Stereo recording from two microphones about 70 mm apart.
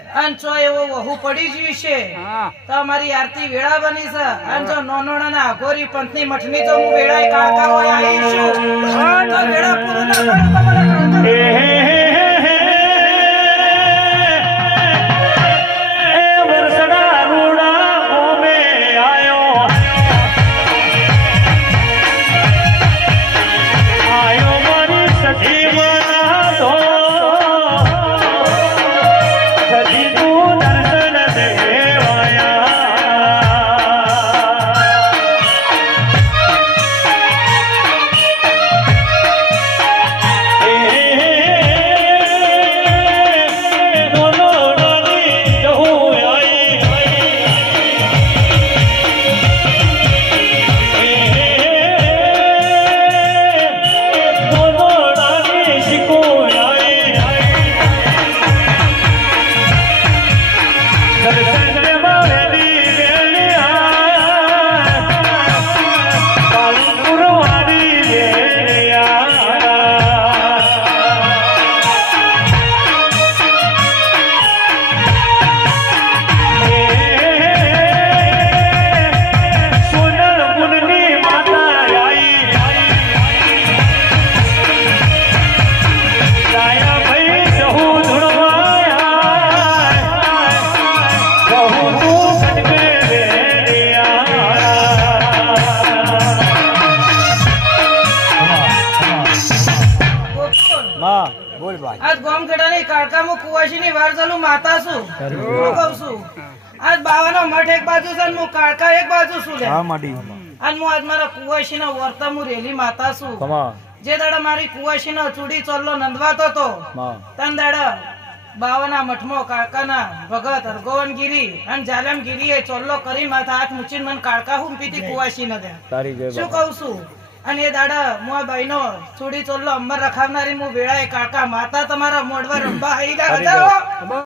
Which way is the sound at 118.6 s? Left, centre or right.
Right.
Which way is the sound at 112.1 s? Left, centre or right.
Right.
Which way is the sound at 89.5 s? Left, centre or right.
Right.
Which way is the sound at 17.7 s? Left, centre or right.
Right.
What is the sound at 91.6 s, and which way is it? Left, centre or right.
Music, right.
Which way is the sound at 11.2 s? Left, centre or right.
Right.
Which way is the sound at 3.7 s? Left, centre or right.
Right.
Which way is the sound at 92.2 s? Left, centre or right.
Right.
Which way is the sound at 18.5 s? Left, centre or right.
Right.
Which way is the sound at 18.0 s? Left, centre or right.
Right.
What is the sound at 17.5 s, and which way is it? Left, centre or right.
Music, right.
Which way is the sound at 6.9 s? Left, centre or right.
Right.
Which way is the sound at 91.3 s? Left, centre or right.
Right.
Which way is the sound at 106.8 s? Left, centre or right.
Right.